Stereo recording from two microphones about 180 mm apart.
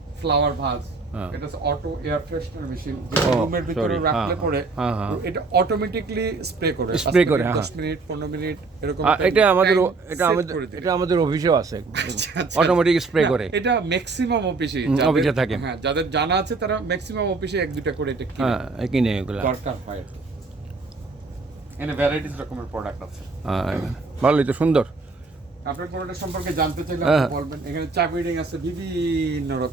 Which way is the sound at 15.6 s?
70° right (ahead or behind).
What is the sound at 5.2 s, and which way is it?
Speech, 65° right (ahead or behind).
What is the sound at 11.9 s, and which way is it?
Speech, 75° right (ahead or behind).